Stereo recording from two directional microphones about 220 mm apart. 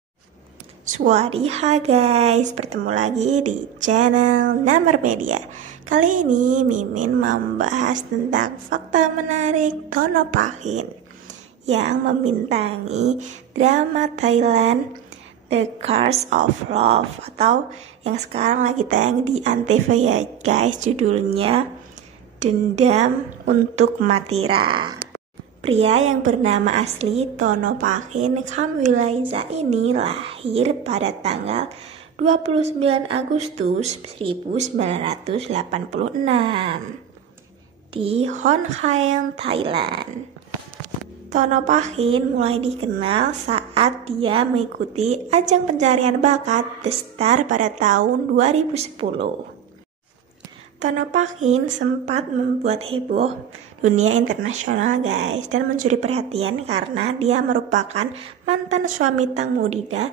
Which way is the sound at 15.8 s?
30° right (ahead or behind).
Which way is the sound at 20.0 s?
30° right (ahead or behind).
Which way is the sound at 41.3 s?
35° right (ahead or behind).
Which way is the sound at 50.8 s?
35° right (ahead or behind).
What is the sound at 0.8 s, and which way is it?
A woman's voice, 35° right (ahead or behind).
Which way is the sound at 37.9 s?
25° right (ahead or behind).